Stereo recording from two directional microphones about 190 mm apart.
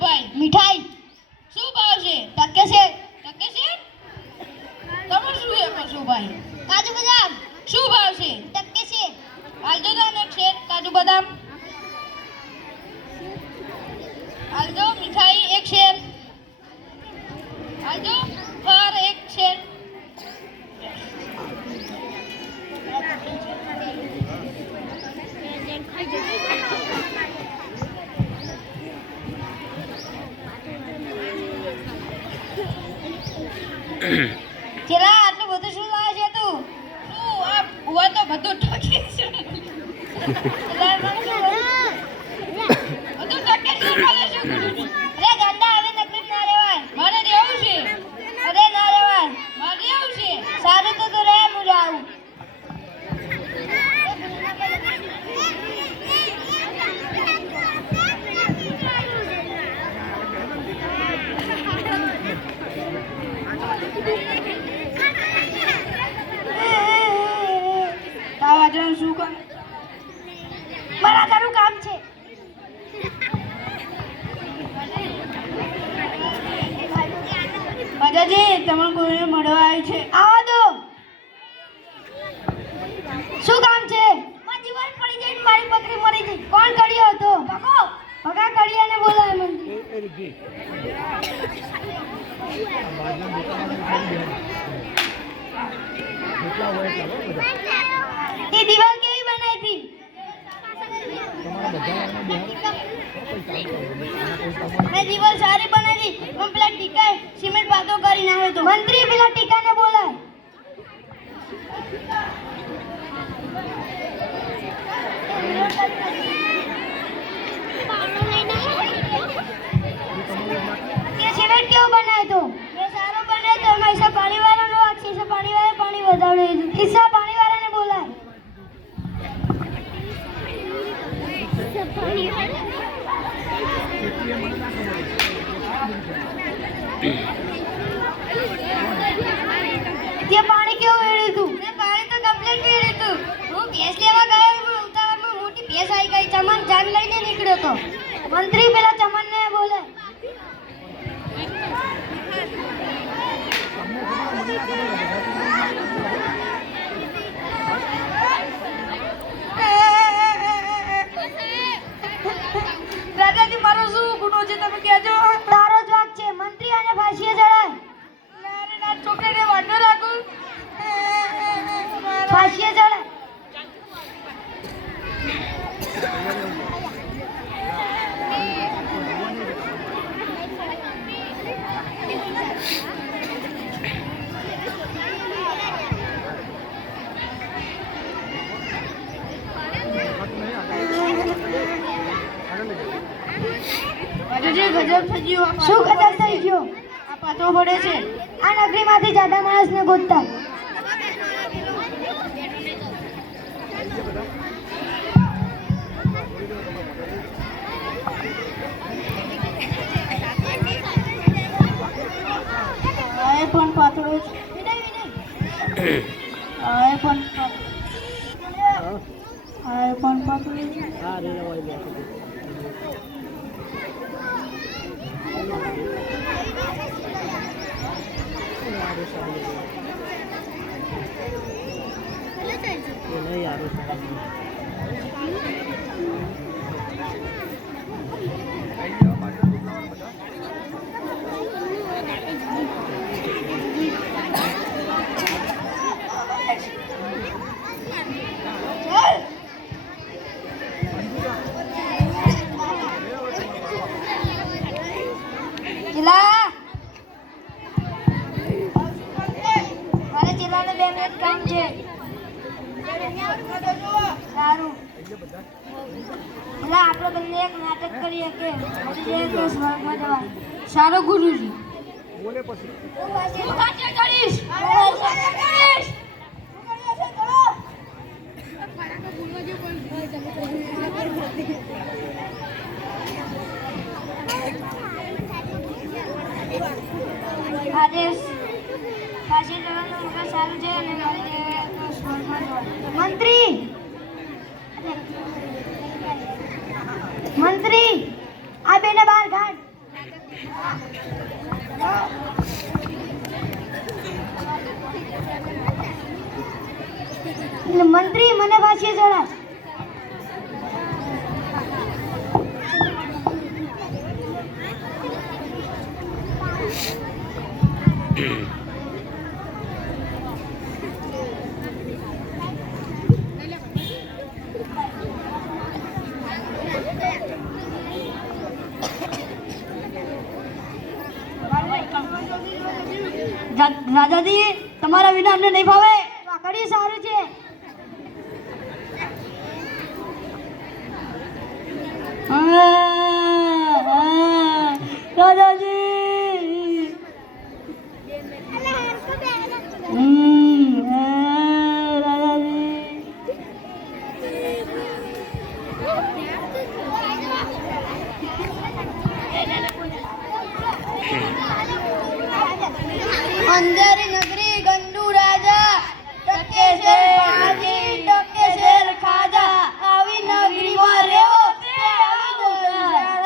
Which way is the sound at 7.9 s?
40° right (ahead or behind).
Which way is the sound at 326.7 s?
70° right (ahead or behind).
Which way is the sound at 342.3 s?
60° right (ahead or behind).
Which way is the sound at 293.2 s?
60° right (ahead or behind).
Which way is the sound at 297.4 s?
65° right (ahead or behind).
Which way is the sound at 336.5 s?
60° right (ahead or behind).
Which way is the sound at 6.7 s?
40° right (ahead or behind).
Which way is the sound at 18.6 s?
40° right (ahead or behind).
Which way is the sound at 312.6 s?
35° right (ahead or behind).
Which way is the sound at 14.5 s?
40° right (ahead or behind).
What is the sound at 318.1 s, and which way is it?
Music, 5° right (ahead or behind).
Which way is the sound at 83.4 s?
90° right.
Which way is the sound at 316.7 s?
5° right (ahead or behind).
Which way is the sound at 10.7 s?
40° right (ahead or behind).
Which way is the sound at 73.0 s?
90° right.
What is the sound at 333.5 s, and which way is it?
A woman's voice, 60° right (ahead or behind).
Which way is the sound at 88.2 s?
90° right.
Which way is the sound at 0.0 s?
40° right (ahead or behind).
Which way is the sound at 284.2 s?
55° right (ahead or behind).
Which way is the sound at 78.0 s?
90° right.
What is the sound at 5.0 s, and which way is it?
Chatter, 40° right (ahead or behind).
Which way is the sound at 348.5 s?
40° left (ahead or behind).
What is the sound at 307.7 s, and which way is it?
A woman's voice, 65° right (ahead or behind).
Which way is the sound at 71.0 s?
90° right.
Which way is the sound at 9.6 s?
40° right (ahead or behind).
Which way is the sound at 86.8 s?
90° right.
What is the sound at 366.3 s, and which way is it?
Child singing, 70° right (ahead or behind).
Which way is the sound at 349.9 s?
60° right (ahead or behind).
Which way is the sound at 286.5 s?
30° right (ahead or behind).